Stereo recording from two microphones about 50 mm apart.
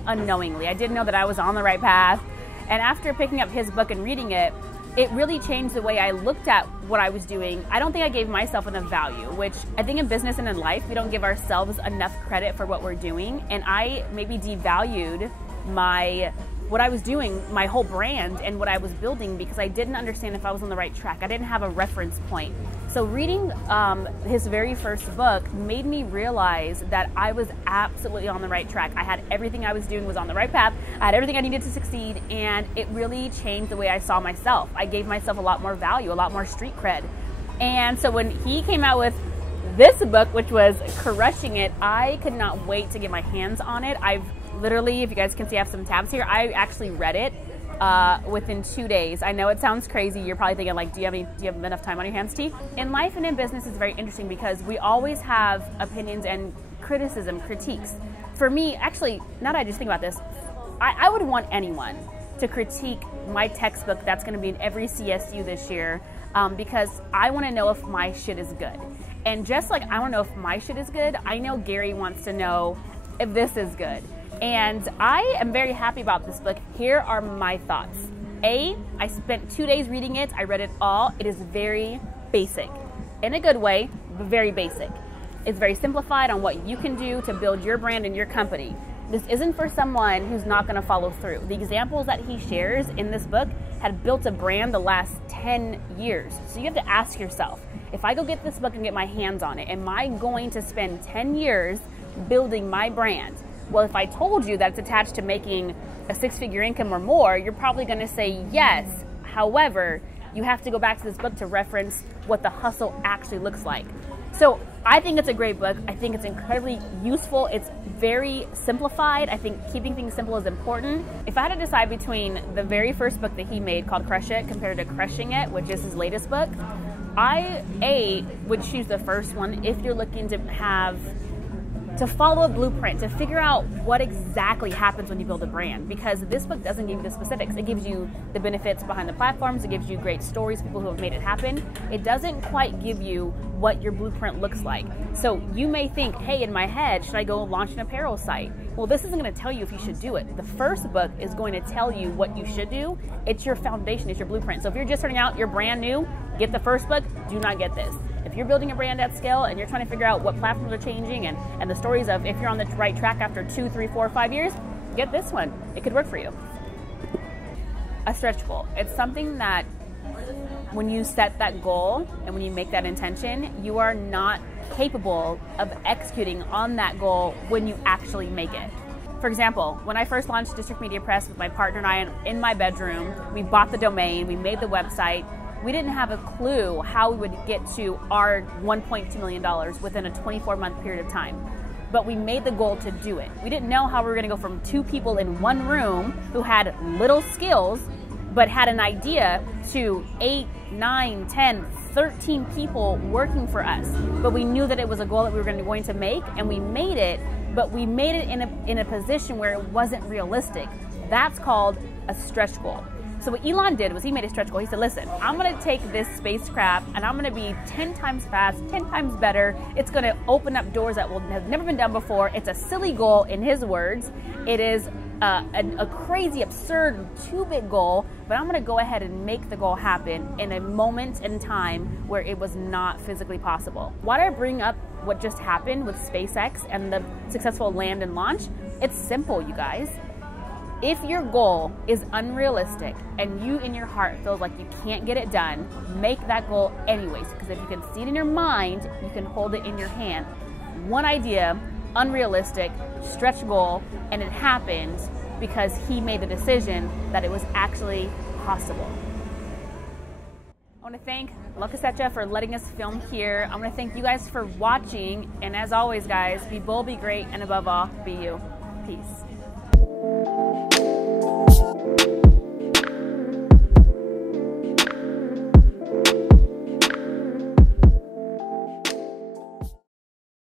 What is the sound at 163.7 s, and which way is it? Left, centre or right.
A woman's voice, left.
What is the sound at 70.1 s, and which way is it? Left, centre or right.
A woman's voice, left.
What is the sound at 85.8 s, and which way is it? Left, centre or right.
Speech, left.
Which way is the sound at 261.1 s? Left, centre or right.
Left.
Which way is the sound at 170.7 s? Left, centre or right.
Left.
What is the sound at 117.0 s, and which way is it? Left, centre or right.
Speech, left.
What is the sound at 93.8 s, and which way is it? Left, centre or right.
Speech, left.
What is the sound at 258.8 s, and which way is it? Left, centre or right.
Speech, centre.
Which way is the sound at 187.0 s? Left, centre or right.
Left.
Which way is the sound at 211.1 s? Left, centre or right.
Left.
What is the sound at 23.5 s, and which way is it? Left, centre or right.
Speech, left.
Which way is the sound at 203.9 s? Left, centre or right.
Left.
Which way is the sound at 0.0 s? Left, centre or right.
Left.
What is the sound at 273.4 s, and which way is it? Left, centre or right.
Heart sounds, centre.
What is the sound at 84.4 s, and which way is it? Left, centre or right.
Speech, left.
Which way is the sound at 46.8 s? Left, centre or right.
Left.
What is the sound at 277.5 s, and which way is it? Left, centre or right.
Heart sounds, centre.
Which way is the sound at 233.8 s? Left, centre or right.
Left.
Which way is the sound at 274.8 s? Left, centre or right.
Centre.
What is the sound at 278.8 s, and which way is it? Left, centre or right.
Music, centre.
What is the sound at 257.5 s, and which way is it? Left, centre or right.
A woman's voice, left.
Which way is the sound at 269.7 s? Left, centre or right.
Centre.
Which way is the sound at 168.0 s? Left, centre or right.
Left.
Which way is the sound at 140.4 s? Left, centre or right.
Left.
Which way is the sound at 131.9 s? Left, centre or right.
Left.